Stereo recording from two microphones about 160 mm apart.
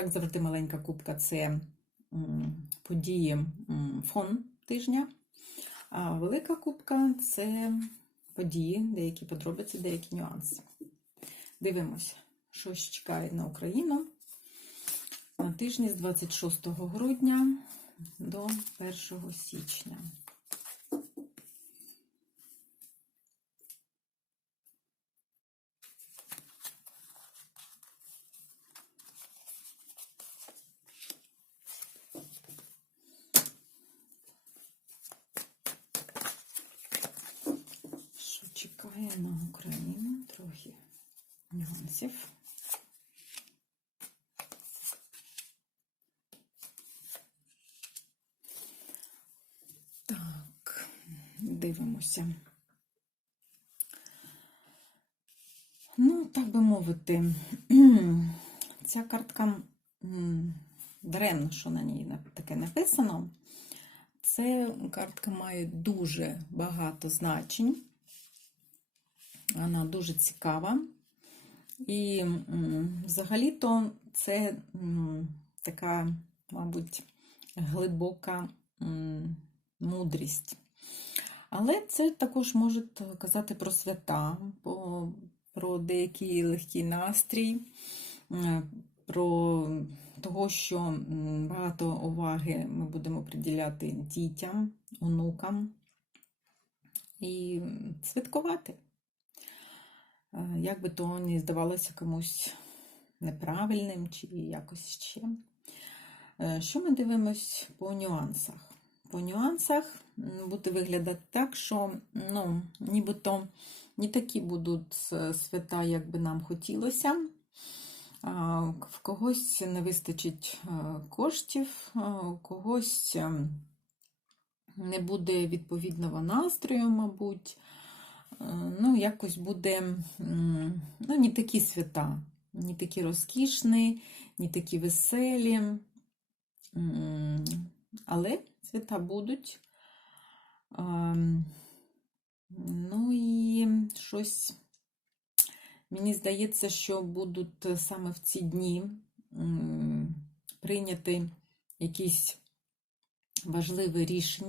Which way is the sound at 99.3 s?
40° left (ahead or behind).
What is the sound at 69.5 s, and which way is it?
Speech, 55° left (ahead or behind).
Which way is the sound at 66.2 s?
60° left (ahead or behind).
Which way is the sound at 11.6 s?
40° left (ahead or behind).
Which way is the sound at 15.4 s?
40° left (ahead or behind).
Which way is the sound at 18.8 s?
40° left (ahead or behind).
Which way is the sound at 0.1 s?
40° left (ahead or behind).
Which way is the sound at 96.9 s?
40° left (ahead or behind).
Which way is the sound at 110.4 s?
40° left (ahead or behind).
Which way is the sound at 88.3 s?
35° left (ahead or behind).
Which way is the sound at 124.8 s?
35° left (ahead or behind).